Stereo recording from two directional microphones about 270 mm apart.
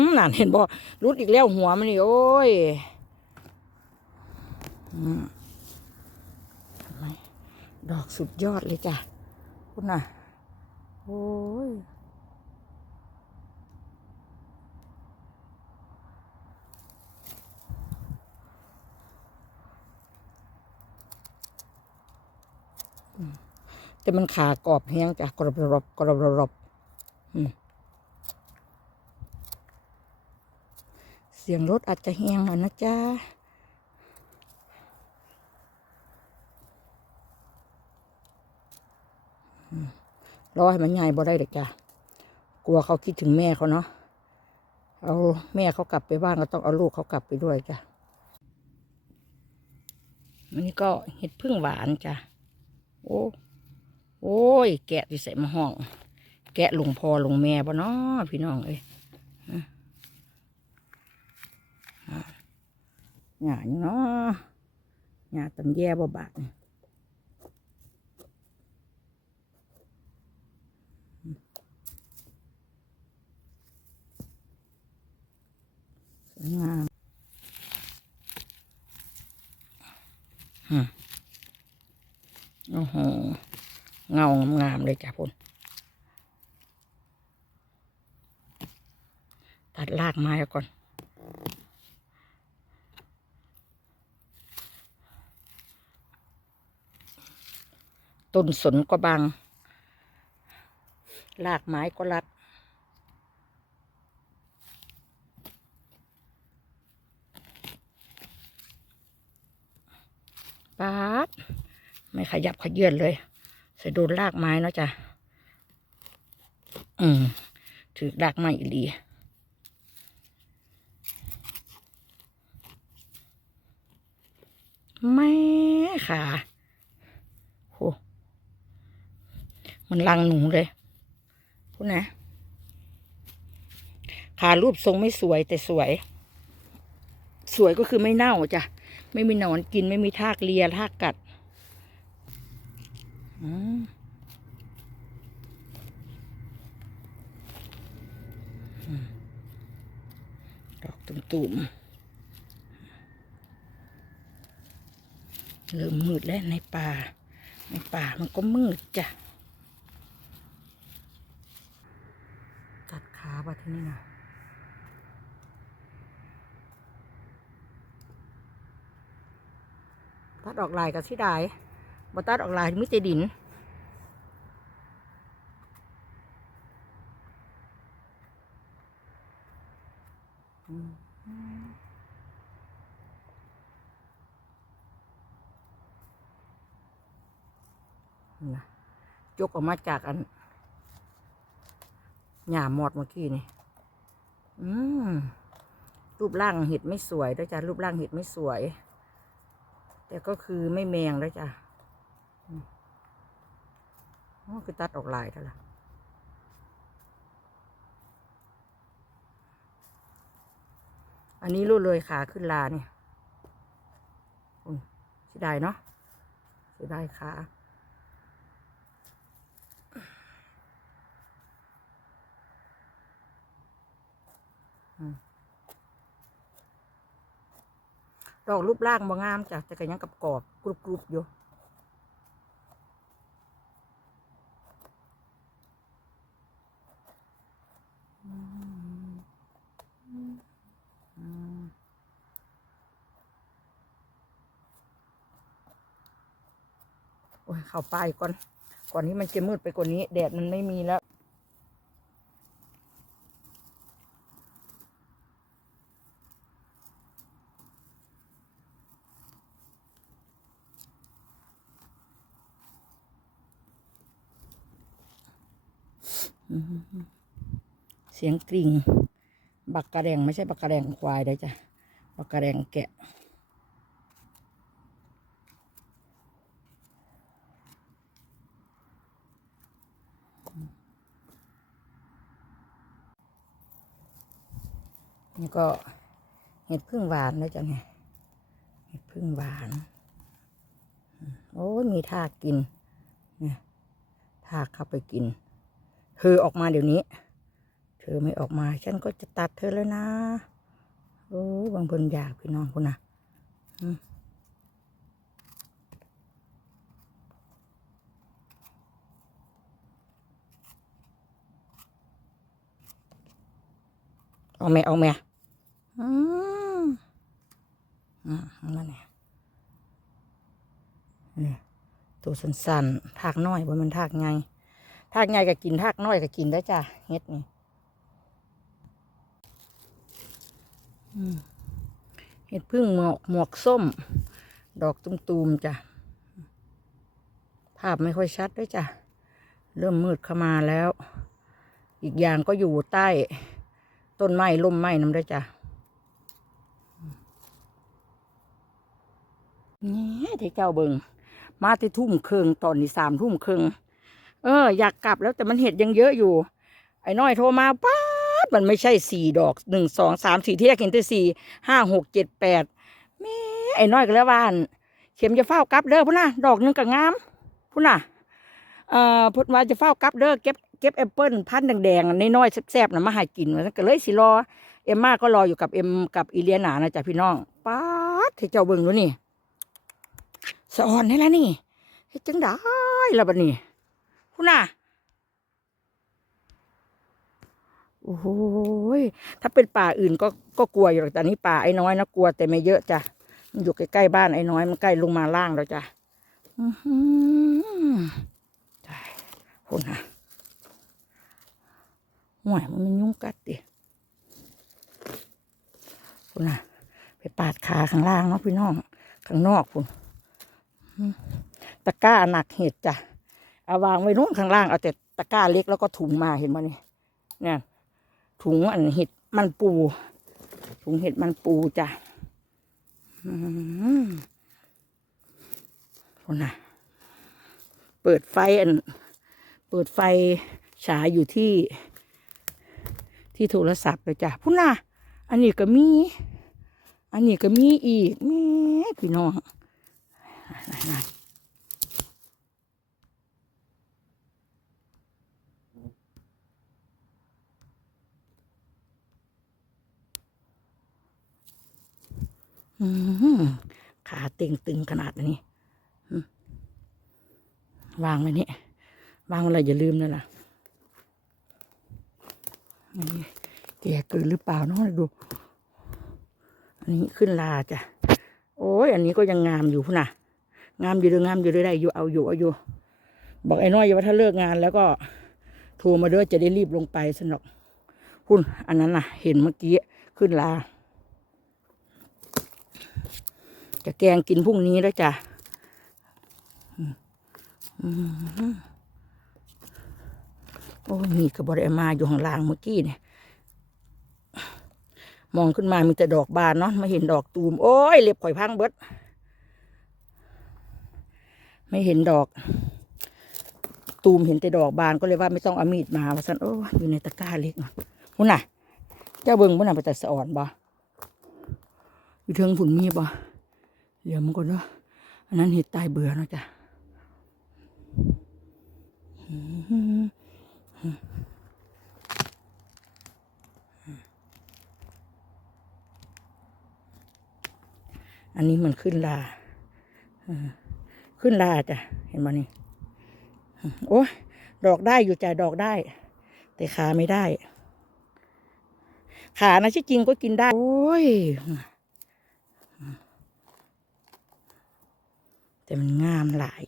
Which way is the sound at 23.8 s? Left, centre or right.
Centre.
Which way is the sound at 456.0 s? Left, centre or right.
Centre.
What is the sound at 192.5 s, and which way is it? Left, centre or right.
Speech, centre.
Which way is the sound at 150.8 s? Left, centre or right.
Centre.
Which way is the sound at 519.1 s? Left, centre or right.
Centre.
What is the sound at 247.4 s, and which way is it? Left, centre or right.
Speech, centre.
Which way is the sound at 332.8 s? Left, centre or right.
Centre.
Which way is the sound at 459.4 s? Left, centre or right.
Centre.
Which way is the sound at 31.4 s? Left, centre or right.
Left.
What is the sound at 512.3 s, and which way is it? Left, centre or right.
Speech, centre.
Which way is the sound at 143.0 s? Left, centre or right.
Centre.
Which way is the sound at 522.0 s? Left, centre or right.
Centre.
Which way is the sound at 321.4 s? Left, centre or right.
Centre.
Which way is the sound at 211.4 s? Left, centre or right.
Centre.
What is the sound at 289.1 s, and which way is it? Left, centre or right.
Speech, centre.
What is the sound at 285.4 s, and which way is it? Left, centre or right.
Speech, centre.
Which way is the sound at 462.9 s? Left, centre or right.
Centre.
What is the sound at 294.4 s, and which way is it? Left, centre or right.
Speech, centre.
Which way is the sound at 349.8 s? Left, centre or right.
Centre.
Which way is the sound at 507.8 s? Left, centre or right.
Centre.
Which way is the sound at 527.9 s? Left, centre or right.
Centre.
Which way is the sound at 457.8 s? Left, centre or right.
Centre.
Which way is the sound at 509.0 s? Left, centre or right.
Centre.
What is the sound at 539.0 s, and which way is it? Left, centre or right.
Speech, centre.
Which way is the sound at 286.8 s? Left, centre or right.
Centre.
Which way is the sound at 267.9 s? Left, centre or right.
Right.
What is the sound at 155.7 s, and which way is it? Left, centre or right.
Speech, centre.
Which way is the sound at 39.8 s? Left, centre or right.
Centre.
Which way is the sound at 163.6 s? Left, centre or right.
Right.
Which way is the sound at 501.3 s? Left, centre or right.
Centre.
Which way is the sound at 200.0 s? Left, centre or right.
Centre.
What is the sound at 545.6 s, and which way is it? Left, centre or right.
Speech, centre.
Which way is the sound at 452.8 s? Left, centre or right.
Centre.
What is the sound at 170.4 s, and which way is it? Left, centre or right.
Speech, centre.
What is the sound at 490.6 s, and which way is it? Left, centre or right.
Speech, centre.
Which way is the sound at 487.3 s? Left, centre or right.
Centre.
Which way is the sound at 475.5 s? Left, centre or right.
Right.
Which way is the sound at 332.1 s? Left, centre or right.
Centre.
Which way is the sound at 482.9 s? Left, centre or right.
Centre.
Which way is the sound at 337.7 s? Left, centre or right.
Centre.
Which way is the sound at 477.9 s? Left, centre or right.
Centre.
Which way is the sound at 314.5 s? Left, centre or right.
Centre.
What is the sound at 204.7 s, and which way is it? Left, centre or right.
Speech, centre.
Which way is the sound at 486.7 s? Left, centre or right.
Centre.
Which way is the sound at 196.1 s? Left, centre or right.
Centre.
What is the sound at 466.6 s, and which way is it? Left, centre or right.
Speech, centre.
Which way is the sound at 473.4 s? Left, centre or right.
Right.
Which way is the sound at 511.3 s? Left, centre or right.
Centre.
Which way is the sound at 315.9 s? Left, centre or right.
Centre.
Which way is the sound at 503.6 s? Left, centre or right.
Centre.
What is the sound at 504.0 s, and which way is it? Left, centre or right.
Speech, centre.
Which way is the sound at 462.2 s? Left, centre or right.
Centre.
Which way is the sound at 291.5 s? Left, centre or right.
Centre.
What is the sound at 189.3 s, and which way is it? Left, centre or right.
Speech, centre.